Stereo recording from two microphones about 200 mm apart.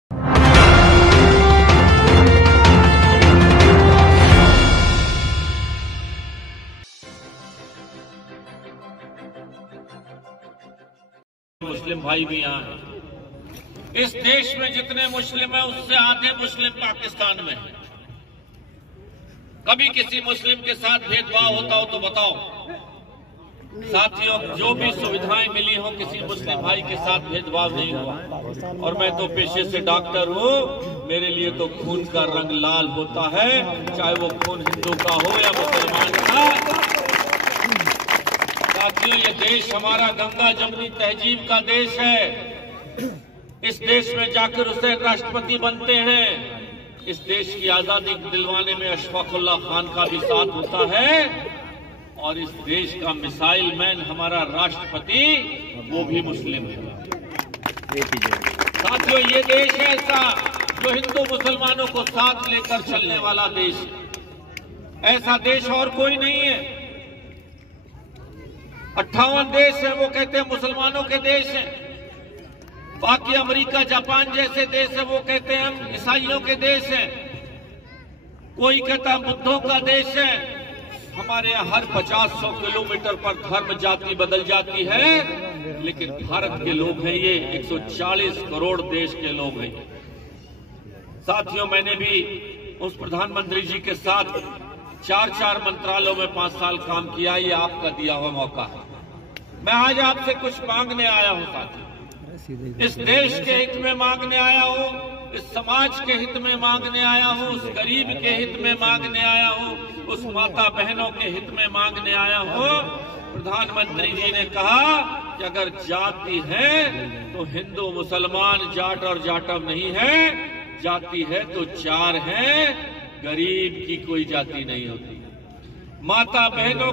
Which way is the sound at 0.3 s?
Centre (ahead or behind).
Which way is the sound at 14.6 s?
55° right (ahead or behind).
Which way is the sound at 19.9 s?
55° right (ahead or behind).